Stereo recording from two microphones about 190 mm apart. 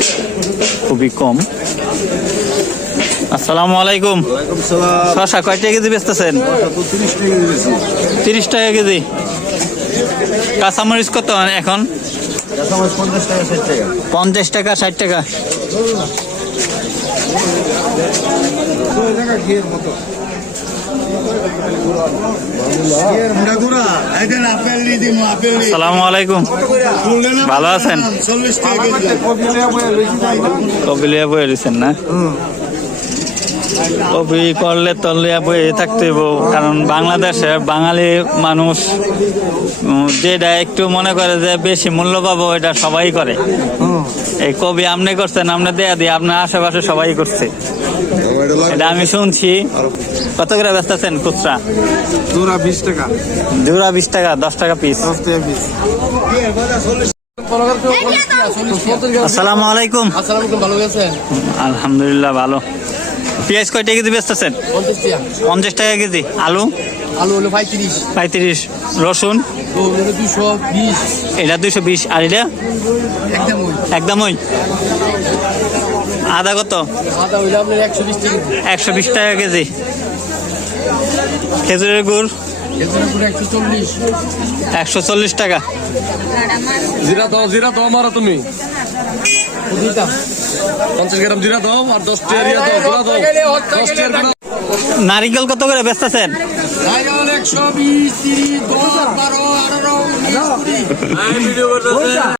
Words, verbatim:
খুবই কম। আসসালামু আলাইকুম। শসা কয় টাকা কেজি বেচতেছেন? তিরিশ টাকা কেজি। কাঁচামরিচ কত এখন? পঞ্চাশ টাকা ষাট টাকা। আসসালামু আলাইকুম, ভালো আছেন? কবি লিয়া বয়ে রয়েছেন না? কবি করলে তো লিয়া বয়ে থাকতে হইব, কারণ বাংলাদেশের বাঙালি মানুষ যেটা একটু মনে করে যে বেশি মূল্য পাবো এটা সবাই করে। এই কবি আপনি করছেন, আপনি দেয়া দিয়ে আপনার আশেপাশে সবাই করছে, এটা আমি শুনছি। কত করে বেচতেছেন খুচরা? জোড়া বিশ টাকা। জোড়া বিশ টাকা, দশ টাকা পিস। আসসালামু আলাইকুম। আলহামদুলিল্লাহ ভালো। পেঁয়াজ কয় টাকা কেজি বেচতেছেন? পঞ্চাশ টাকা কেজি। আলু? আলু হলো পঁয়ত্রিশ। পঁয়ত্রিশ। রসুন? দুশো বিশ। এটা দুশো বিশ। আর এটা একদম ওই। আদা কত? আদা হইলো আপনার একশো বিশ টাকা। একশো বিশ টাকা কেজি। খেজুরের গুড়? খেজুরের গুড় একশো চল্লিশ। একশো চল্লিশ টাকা। জিরা দাও, জিরা দাও মারা তুমি। পঞ্চাশ গ্রাম জিরা দাও আর দশ টাকা জিরা দাও, গোলা দাও দশ টাকা। নারিকেল কত করে বেচতেছেন? একশো বিশ, তিরিশ, দশ, বারো, আঠারো।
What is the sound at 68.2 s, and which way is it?
Speech, 5° left (ahead or behind).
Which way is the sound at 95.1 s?
Centre (ahead or behind).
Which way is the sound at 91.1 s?
80° right.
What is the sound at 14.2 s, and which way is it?
Speech, 20° left (ahead or behind).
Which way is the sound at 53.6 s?
15° right (ahead or behind).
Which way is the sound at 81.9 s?
5° right (ahead or behind).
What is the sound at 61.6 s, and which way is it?
Speech, centre (ahead or behind).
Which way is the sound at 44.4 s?
5° right (ahead or behind).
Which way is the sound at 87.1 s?
70° right (ahead or behind).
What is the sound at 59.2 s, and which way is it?
A man's voice, 15° right (ahead or behind).